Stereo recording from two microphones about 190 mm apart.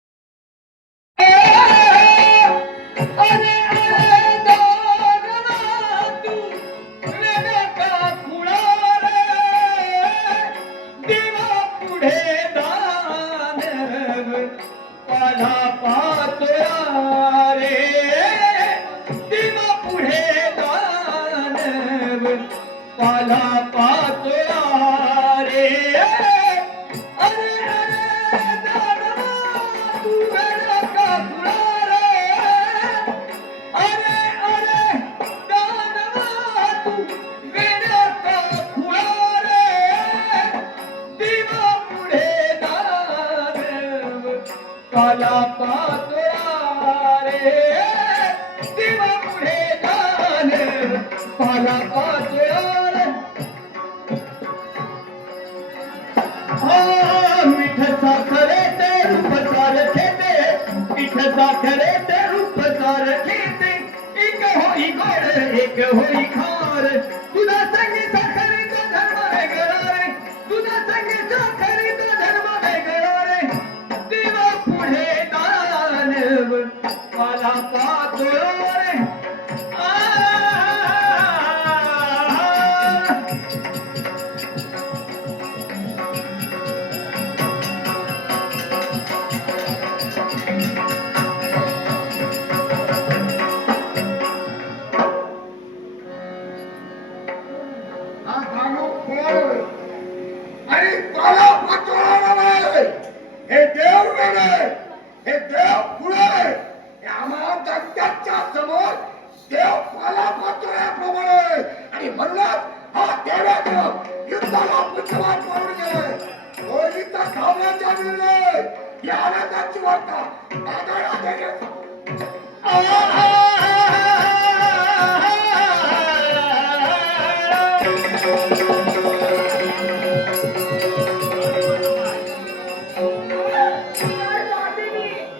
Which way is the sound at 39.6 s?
70° left (ahead or behind).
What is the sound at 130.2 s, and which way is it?
Music, 65° left (ahead or behind).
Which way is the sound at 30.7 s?
35° left (ahead or behind).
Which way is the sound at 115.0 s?
75° left (ahead or behind).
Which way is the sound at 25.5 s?
70° left (ahead or behind).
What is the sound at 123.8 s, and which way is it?
Music, 70° left (ahead or behind).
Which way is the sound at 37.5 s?
70° left (ahead or behind).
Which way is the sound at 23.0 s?
70° left (ahead or behind).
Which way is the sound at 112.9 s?
75° left (ahead or behind).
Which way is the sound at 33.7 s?
70° left (ahead or behind).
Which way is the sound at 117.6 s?
75° left (ahead or behind).